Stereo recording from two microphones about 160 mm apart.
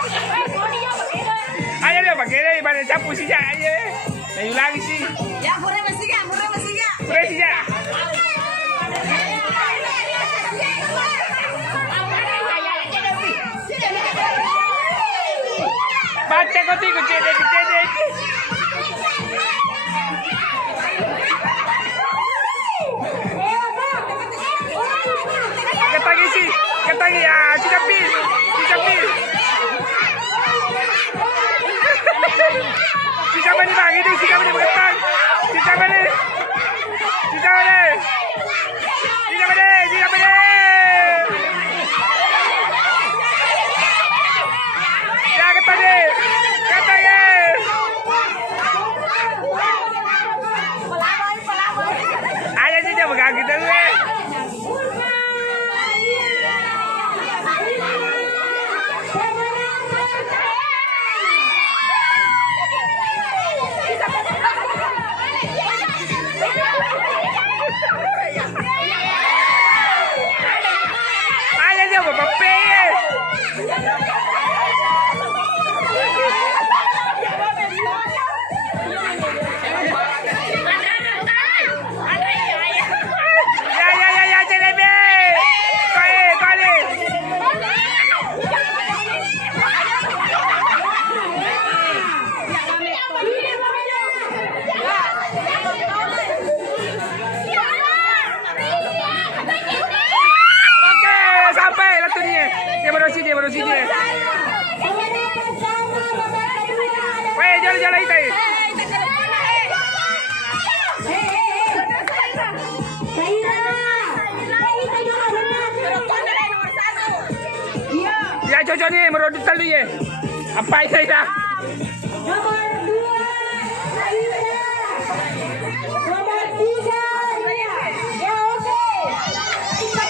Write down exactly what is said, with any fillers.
Ayo dia pakai dia ibarat capu sih ya aja. Ayo lagi sih. Ya boleh masih ya, boleh masih ya. Boleh sih ya. Baca kau tiga cedek cedek. Ketagi sih, ketagi ya, tidak pil, tidak pil. Sisa bani bagi tu, sisa bani berketan, sisa bani, sisa bani, sisa bani, sisa bani. Ya ketagi, ketagi. Ayah sih dia pegang kita tu. Dia baru sini, dia baru sini. Weh, jalan-jalan itu. Ya, cocok ni, merodot dulu ya. Apa itu dah? Nomor dua, nomor tiga.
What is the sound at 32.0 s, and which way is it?
Snicker, 15° right (ahead or behind).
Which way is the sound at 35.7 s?
15° right (ahead or behind).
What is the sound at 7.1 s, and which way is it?
Speech, 10° right (ahead or behind).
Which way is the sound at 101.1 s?
15° right (ahead or behind).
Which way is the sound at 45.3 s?
15° right (ahead or behind).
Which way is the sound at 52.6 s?
10° right (ahead or behind).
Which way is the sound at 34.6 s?
15° right (ahead or behind).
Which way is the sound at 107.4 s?
10° right (ahead or behind).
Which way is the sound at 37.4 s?
10° right (ahead or behind).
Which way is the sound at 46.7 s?
10° right (ahead or behind).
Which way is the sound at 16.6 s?
Centre (ahead or behind).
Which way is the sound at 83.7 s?
15° right (ahead or behind).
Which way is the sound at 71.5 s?
10° right (ahead or behind).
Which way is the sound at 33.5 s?
15° right (ahead or behind).